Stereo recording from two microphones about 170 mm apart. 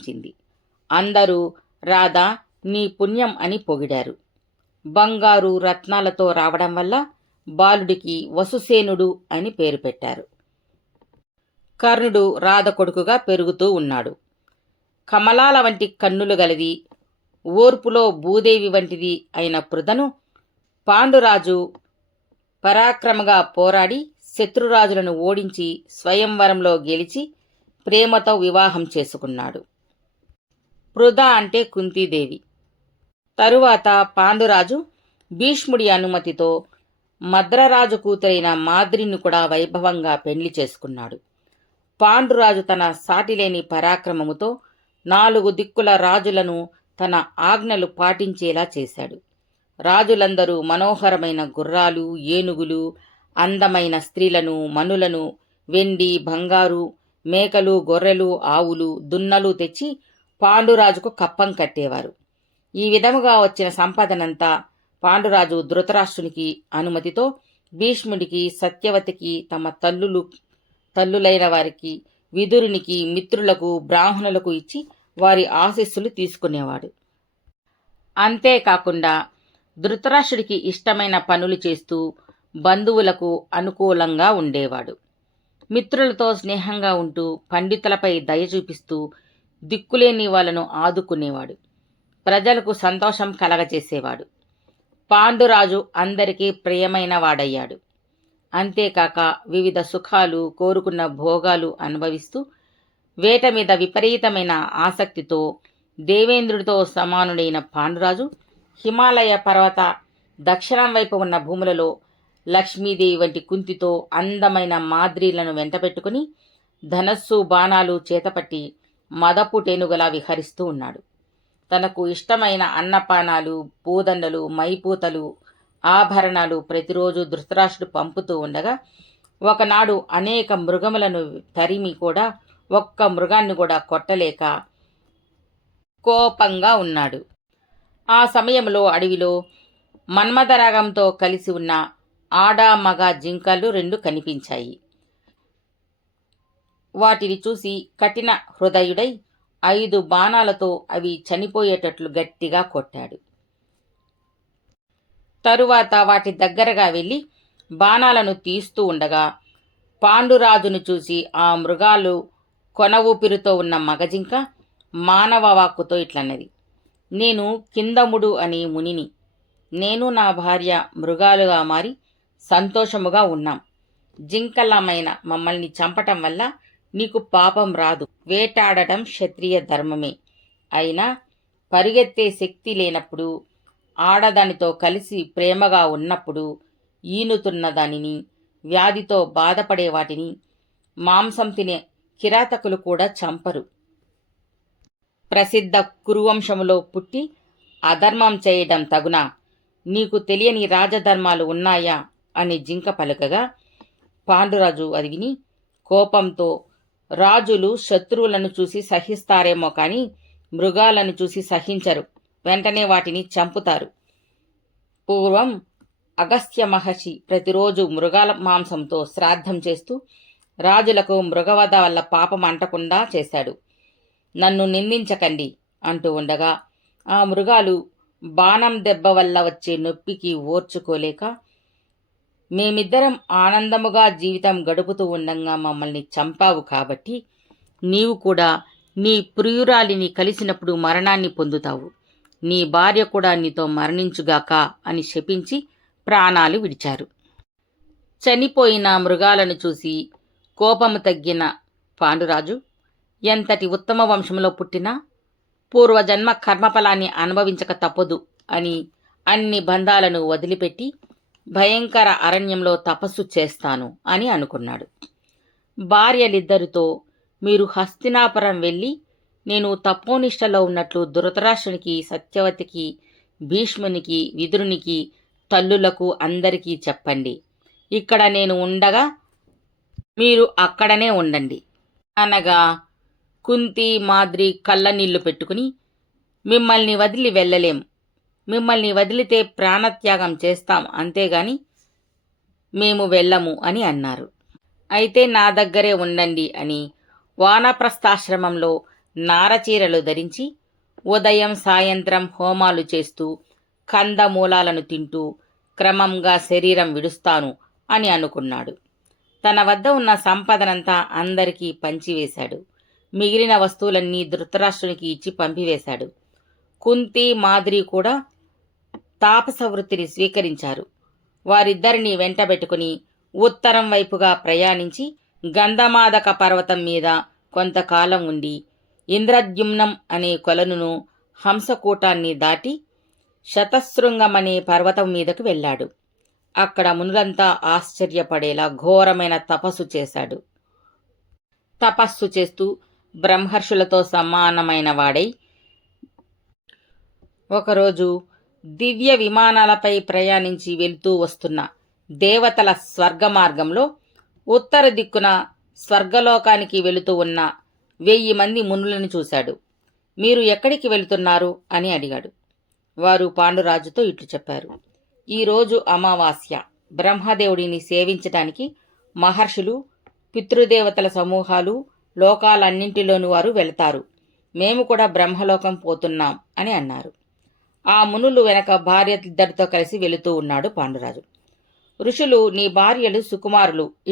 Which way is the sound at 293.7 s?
35° left (ahead or behind).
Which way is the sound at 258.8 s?
40° left (ahead or behind).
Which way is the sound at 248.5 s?
30° left (ahead or behind).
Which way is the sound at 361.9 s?
45° left (ahead or behind).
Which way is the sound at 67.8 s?
45° left (ahead or behind).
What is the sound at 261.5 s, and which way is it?
Speech, 30° left (ahead or behind).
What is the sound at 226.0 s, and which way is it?
Speech, 50° left (ahead or behind).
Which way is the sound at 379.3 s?
40° left (ahead or behind).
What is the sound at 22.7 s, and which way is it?
Speech, 35° left (ahead or behind).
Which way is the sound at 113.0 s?
30° left (ahead or behind).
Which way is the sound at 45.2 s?
40° left (ahead or behind).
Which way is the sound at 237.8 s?
30° left (ahead or behind).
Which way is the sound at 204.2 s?
45° left (ahead or behind).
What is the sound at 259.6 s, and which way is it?
Speech, 35° left (ahead or behind).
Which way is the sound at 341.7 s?
40° left (ahead or behind).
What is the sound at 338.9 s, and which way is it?
Speech, 40° left (ahead or behind).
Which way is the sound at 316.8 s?
40° left (ahead or behind).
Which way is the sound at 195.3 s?
45° left (ahead or behind).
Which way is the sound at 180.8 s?
45° left (ahead or behind).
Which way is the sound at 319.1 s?
40° left (ahead or behind).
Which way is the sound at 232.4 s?
50° left (ahead or behind).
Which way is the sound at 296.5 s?
35° left (ahead or behind).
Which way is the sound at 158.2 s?
35° left (ahead or behind).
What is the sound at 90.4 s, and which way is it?
Speech, 30° left (ahead or behind).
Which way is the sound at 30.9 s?
30° left (ahead or behind).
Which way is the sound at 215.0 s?
45° left (ahead or behind).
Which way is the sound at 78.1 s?
30° left (ahead or behind).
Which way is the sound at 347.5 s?
35° left (ahead or behind).